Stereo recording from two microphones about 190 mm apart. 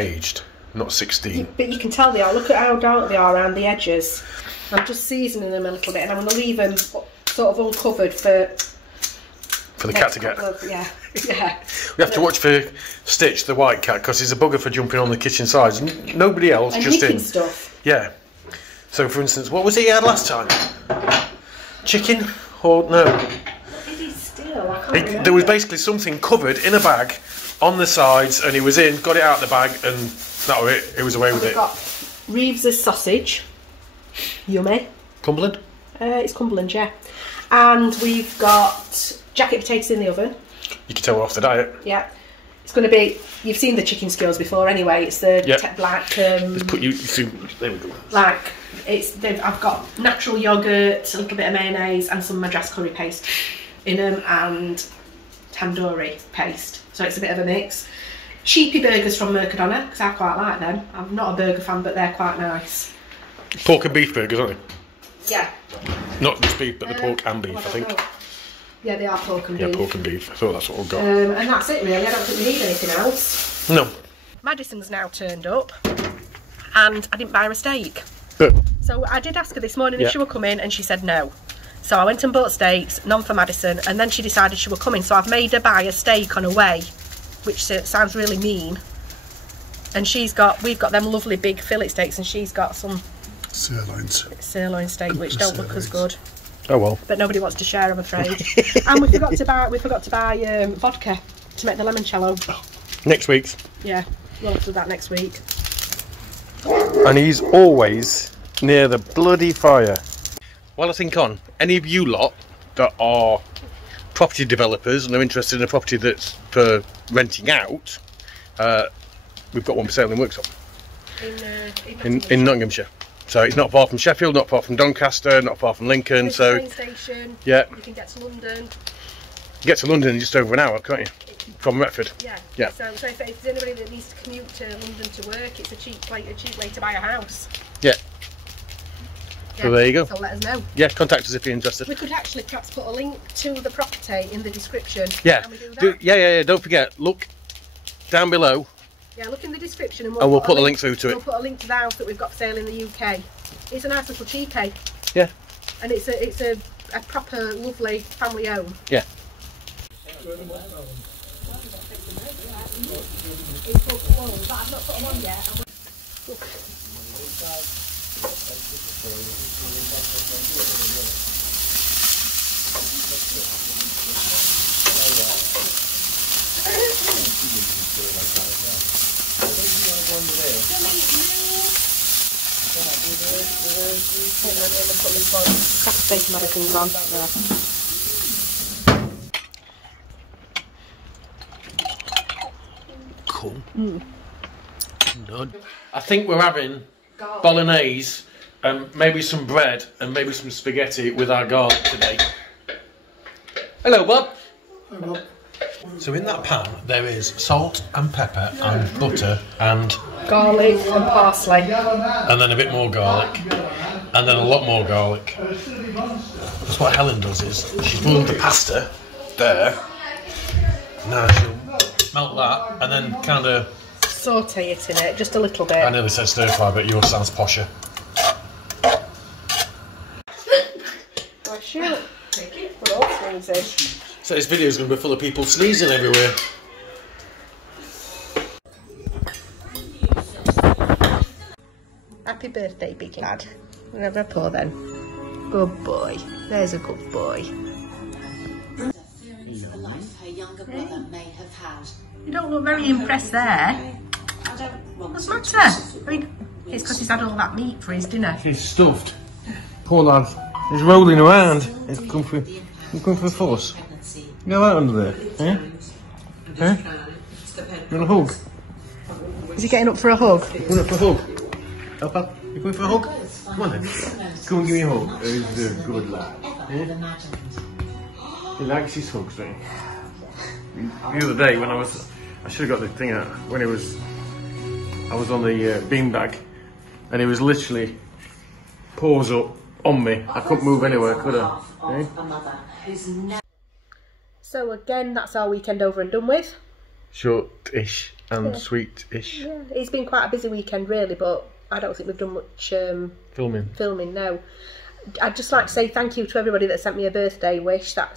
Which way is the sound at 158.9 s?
5° left (ahead or behind).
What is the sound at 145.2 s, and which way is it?
Speech, 10° left (ahead or behind).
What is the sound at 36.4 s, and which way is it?
Speech, 25° left (ahead or behind).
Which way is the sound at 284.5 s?
Centre (ahead or behind).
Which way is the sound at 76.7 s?
5° right (ahead or behind).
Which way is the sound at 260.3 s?
Centre (ahead or behind).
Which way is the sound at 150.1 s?
5° left (ahead or behind).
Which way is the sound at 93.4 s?
55° left (ahead or behind).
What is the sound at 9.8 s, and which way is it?
Speech, centre (ahead or behind).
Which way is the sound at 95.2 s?
Centre (ahead or behind).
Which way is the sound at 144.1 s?
15° right (ahead or behind).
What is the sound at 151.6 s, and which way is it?
Speech, 15° right (ahead or behind).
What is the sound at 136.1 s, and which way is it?
Speech, 60° right (ahead or behind).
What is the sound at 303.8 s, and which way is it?
Speech, 20° right (ahead or behind).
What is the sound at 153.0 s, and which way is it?
Speech, 20° right (ahead or behind).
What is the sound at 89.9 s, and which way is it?
Speech, centre (ahead or behind).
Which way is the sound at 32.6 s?
30° left (ahead or behind).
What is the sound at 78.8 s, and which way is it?
Speech, 10° left (ahead or behind).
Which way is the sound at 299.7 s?
25° right (ahead or behind).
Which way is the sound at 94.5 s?
Centre (ahead or behind).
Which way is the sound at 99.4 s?
15° right (ahead or behind).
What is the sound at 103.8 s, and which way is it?
Speech, 40° right (ahead or behind).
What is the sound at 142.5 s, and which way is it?
Speech, 50° right (ahead or behind).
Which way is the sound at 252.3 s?
5° right (ahead or behind).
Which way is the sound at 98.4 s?
5° left (ahead or behind).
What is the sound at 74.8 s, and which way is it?
Speech, 10° right (ahead or behind).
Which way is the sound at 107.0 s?
10° left (ahead or behind).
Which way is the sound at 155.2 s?
10° left (ahead or behind).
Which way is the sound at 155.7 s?
30° left (ahead or behind).